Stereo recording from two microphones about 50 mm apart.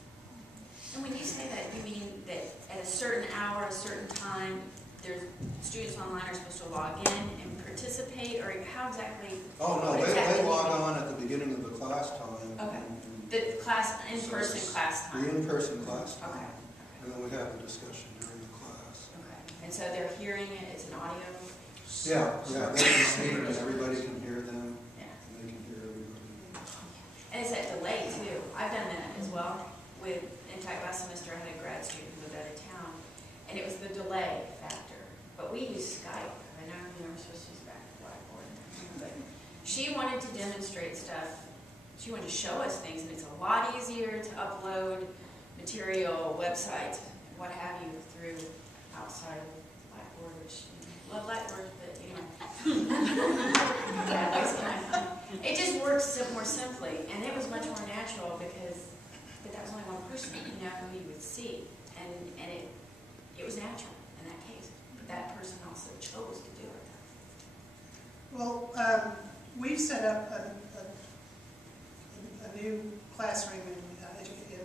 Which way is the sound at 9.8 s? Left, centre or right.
Left.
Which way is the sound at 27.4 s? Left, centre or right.
Centre.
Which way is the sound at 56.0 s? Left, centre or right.
Centre.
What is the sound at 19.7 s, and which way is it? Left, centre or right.
A woman's voice, centre.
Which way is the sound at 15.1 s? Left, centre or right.
Left.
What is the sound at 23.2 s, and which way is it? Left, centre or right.
A man's voice, left.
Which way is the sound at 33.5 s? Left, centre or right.
Centre.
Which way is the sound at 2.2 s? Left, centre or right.
Centre.